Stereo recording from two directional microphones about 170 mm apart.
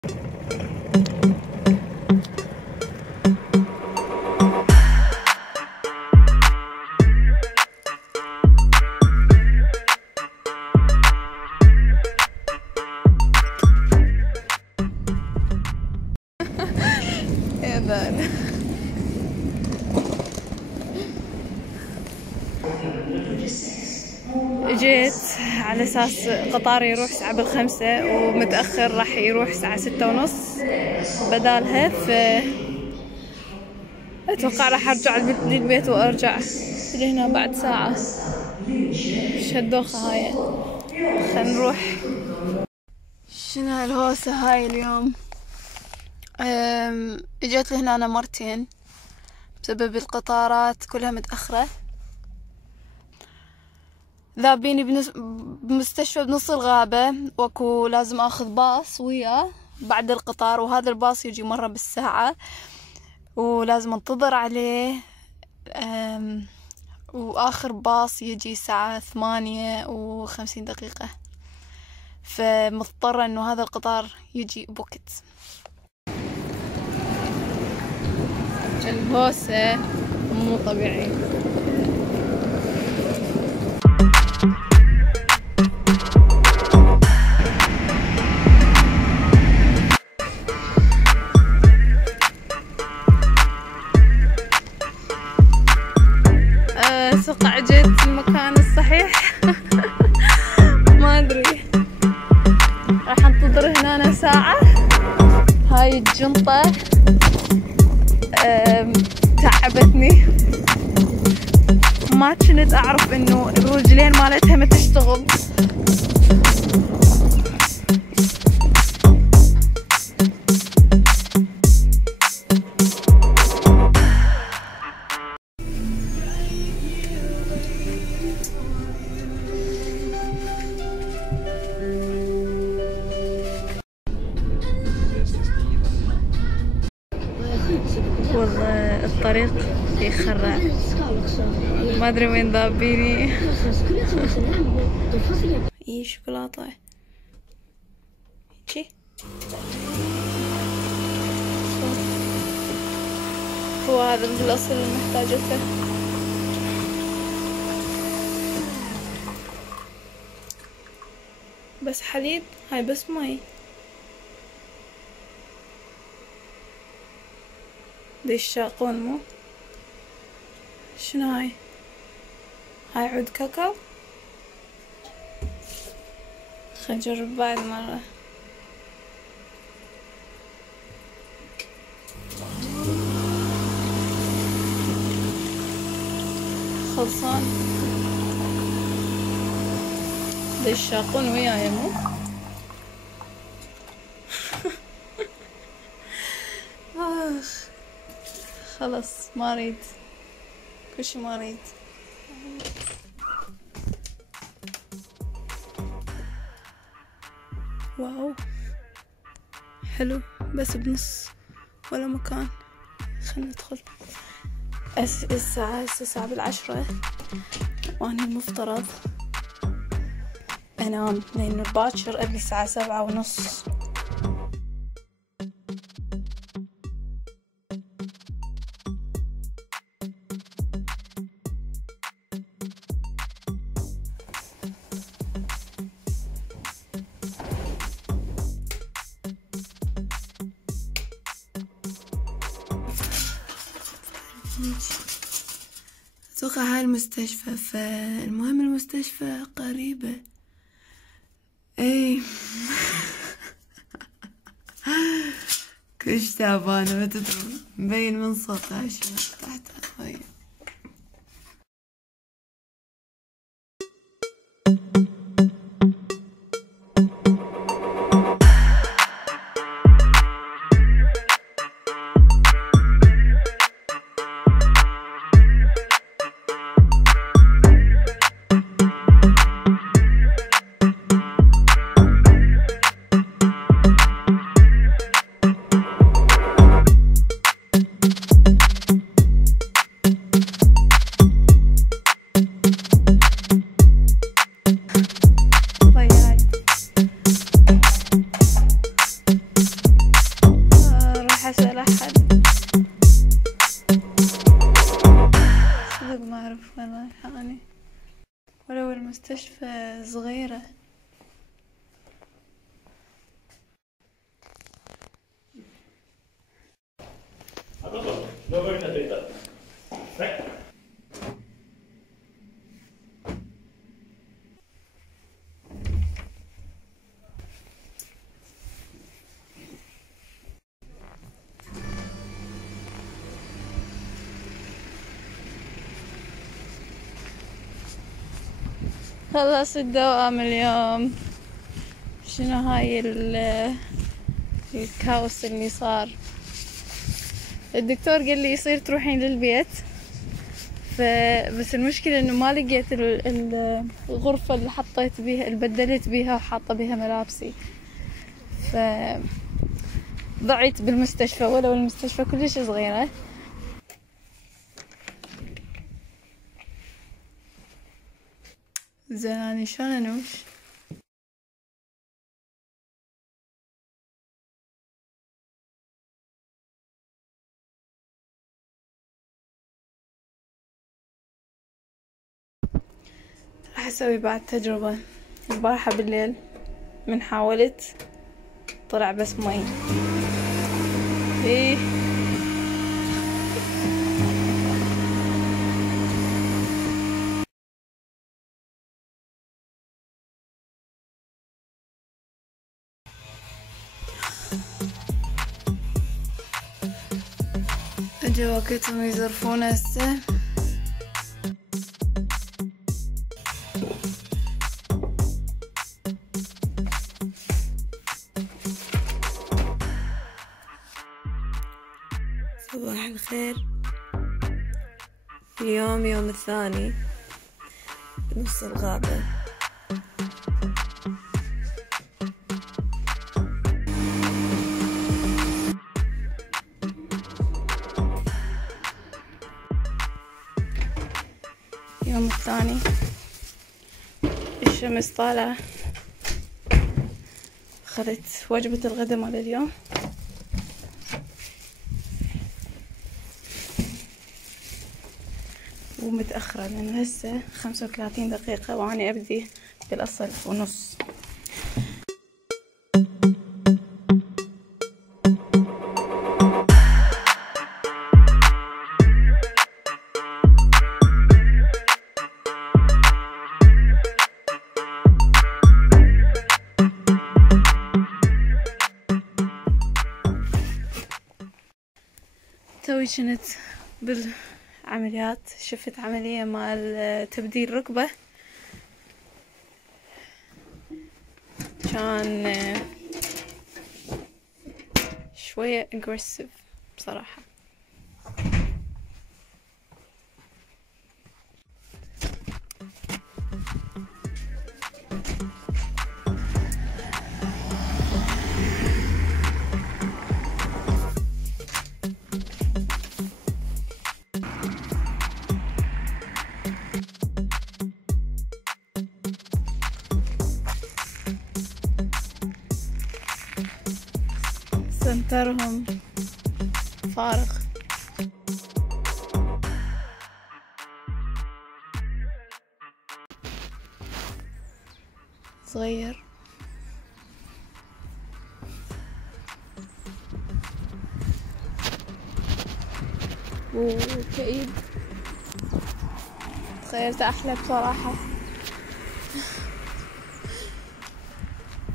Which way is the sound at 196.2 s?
15° right (ahead or behind).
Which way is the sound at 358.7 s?
15° right (ahead or behind).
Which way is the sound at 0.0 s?
Centre (ahead or behind).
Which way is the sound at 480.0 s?
Centre (ahead or behind).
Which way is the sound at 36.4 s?
Centre (ahead or behind).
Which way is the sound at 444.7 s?
15° left (ahead or behind).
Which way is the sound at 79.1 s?
Centre (ahead or behind).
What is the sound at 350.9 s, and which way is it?
Speech, 15° right (ahead or behind).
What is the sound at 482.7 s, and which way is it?
Speech, 25° right (ahead or behind).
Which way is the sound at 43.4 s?
Centre (ahead or behind).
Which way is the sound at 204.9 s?
Centre (ahead or behind).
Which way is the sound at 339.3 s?
15° right (ahead or behind).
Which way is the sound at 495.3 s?
5° right (ahead or behind).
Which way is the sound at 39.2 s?
Centre (ahead or behind).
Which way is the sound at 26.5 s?
15° right (ahead or behind).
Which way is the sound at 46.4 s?
Centre (ahead or behind).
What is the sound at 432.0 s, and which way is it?
Music, centre (ahead or behind).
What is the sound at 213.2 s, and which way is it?
Music, 20° right (ahead or behind).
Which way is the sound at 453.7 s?
Centre (ahead or behind).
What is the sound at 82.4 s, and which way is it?
Music, centre (ahead or behind).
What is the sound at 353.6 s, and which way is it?
Speech, 35° right (ahead or behind).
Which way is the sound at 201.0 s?
5° right (ahead or behind).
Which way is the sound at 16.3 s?
10° right (ahead or behind).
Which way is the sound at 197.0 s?
20° right (ahead or behind).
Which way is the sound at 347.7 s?
20° right (ahead or behind).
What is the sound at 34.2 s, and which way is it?
Speech, 20° right (ahead or behind).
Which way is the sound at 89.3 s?
Centre (ahead or behind).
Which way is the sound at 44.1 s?
25° left (ahead or behind).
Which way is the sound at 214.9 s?
10° right (ahead or behind).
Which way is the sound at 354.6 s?
20° right (ahead or behind).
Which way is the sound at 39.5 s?
25° right (ahead or behind).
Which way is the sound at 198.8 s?
5° right (ahead or behind).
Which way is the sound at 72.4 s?
15° left (ahead or behind).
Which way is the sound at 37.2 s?
35° right (ahead or behind).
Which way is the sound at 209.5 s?
5° right (ahead or behind).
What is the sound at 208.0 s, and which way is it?
Music, 20° right (ahead or behind).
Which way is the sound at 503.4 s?
Centre (ahead or behind).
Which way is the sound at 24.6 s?
15° right (ahead or behind).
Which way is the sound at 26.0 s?
Centre (ahead or behind).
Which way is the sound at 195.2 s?
10° right (ahead or behind).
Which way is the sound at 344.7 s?
15° right (ahead or behind).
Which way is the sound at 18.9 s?
Centre (ahead or behind).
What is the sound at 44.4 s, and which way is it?
Speech, 45° left (ahead or behind).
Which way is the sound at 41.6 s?
10° right (ahead or behind).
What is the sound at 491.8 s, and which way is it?
Speech, 5° right (ahead or behind).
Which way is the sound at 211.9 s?
Centre (ahead or behind).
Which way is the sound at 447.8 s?
15° left (ahead or behind).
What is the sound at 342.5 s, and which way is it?
Speech, 5° right (ahead or behind).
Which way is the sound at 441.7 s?
Centre (ahead or behind).